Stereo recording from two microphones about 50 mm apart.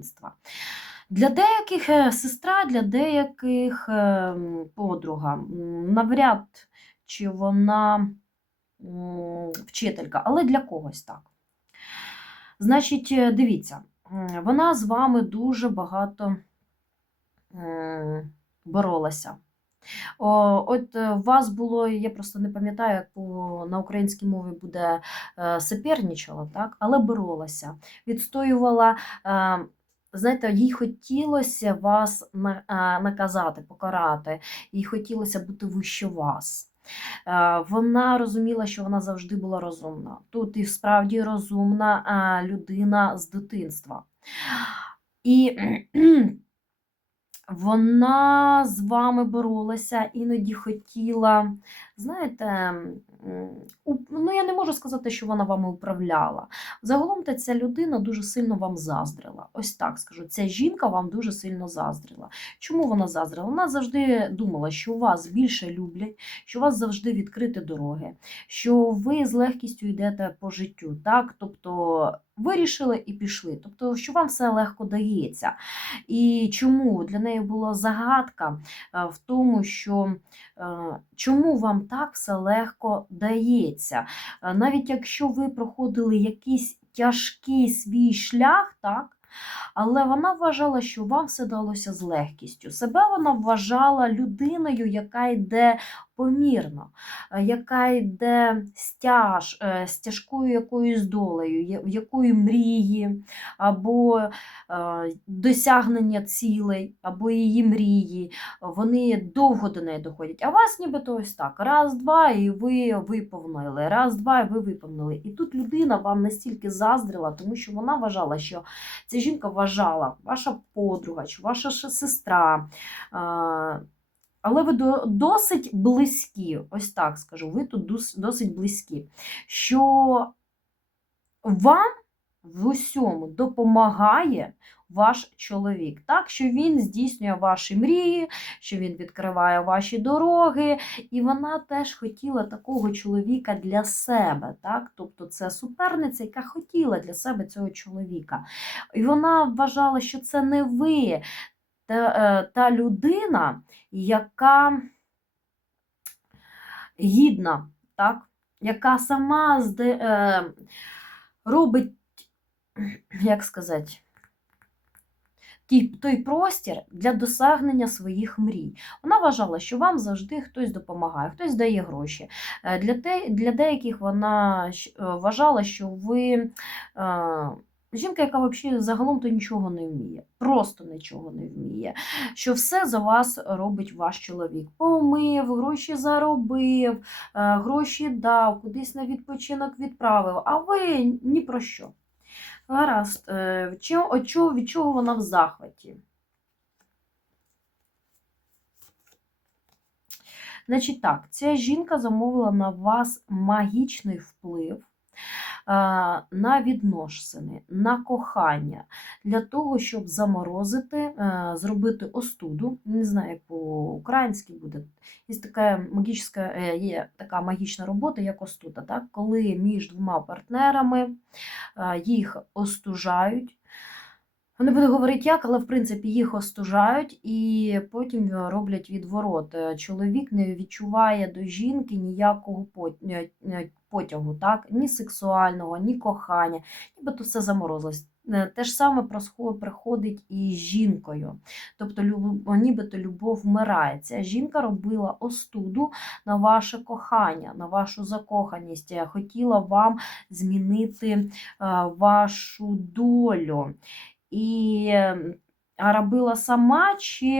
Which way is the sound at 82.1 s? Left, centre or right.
Left.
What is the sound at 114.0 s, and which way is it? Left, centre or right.
Speech, left.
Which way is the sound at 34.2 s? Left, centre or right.
Left.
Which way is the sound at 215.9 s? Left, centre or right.
Centre.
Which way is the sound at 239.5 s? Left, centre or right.
Left.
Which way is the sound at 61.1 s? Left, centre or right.
Centre.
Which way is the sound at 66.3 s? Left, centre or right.
Left.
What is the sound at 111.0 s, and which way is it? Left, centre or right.
Speech, left.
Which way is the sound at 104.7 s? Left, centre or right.
Centre.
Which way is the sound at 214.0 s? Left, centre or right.
Left.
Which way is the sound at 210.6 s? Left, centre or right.
Left.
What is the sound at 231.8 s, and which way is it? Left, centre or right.
Speech, left.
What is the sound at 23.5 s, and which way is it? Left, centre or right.
Speech, centre.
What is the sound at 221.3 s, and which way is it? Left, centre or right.
Speech, left.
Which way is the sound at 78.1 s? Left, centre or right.
Centre.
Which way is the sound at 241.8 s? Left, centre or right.
Centre.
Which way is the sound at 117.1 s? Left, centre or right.
Left.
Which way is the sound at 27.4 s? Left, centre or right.
Centre.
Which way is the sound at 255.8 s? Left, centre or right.
Centre.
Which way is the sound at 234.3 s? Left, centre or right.
Left.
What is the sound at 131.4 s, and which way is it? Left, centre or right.
Speech, left.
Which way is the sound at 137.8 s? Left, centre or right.
Centre.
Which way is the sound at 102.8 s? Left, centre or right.
Left.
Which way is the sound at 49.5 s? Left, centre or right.
Left.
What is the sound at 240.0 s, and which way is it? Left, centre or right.
Speech, left.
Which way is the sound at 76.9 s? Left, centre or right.
Left.